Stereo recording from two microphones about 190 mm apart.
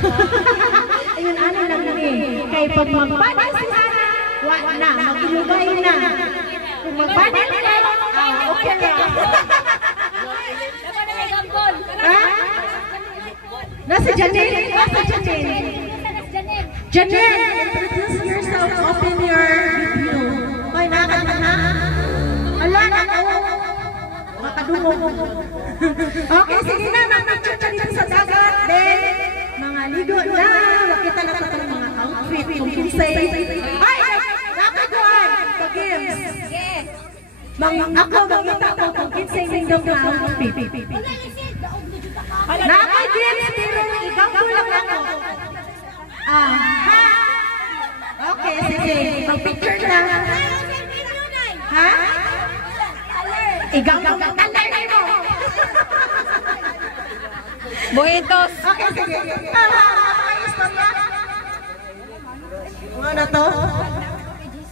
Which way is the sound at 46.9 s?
45° right (ahead or behind).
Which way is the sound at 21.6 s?
60° right (ahead or behind).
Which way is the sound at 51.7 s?
45° right (ahead or behind).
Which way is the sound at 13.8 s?
45° right (ahead or behind).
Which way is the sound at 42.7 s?
45° right (ahead or behind).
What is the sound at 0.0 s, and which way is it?
Snicker, 35° right (ahead or behind).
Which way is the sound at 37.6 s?
50° right (ahead or behind).